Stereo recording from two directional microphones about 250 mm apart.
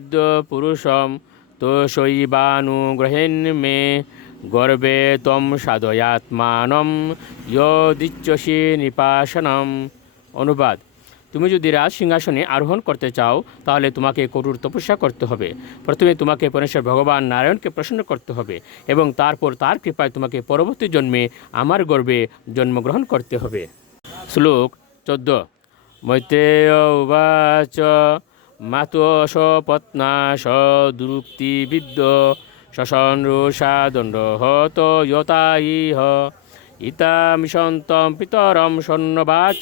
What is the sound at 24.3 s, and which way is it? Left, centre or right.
Speech, left.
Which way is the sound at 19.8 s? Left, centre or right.
Left.